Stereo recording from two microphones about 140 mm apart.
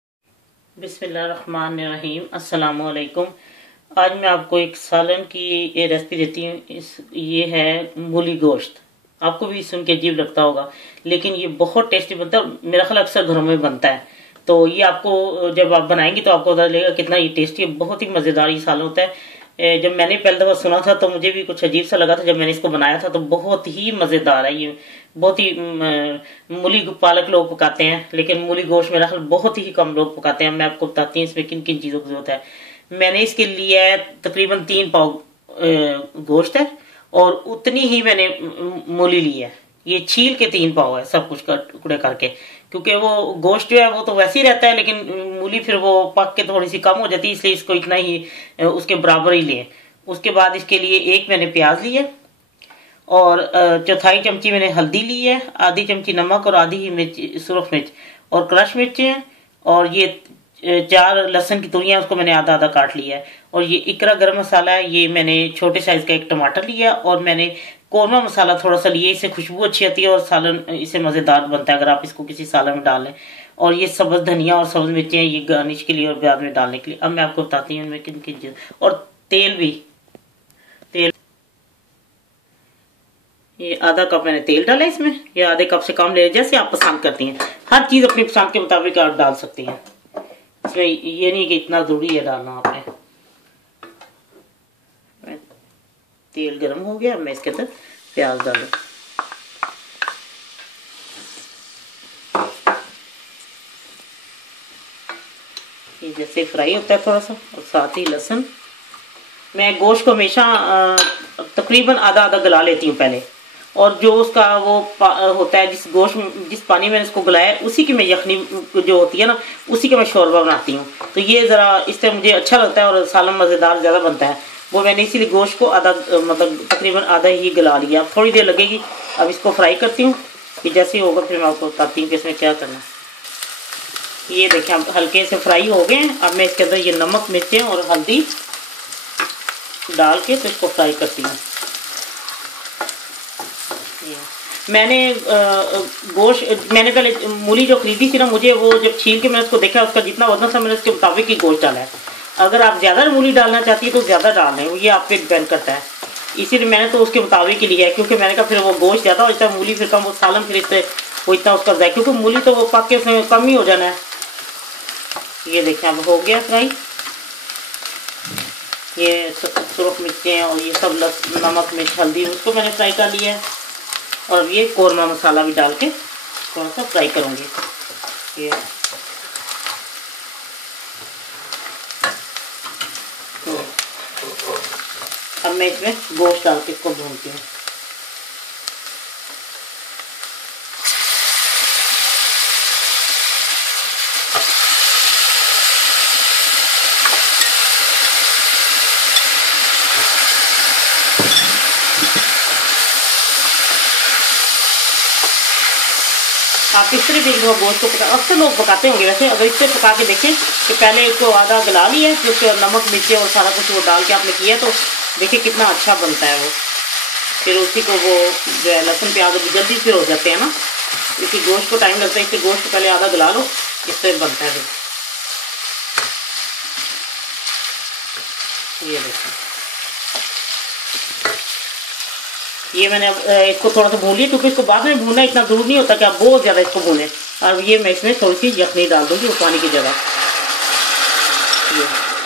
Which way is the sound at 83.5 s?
90° left.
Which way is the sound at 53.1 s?
90° left.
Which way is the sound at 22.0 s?
90° left.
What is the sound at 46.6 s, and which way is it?
Speech, 90° left.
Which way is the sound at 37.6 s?
90° left.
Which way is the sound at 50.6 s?
90° left.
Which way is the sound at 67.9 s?
80° left.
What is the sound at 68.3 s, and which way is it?
Speech, 90° left.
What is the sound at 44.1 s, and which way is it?
Speech, 90° left.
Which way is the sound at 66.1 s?
85° left.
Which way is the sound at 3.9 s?
90° left.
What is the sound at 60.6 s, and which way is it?
Speech, 90° left.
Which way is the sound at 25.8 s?
90° left.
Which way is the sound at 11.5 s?
90° left.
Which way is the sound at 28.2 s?
90° left.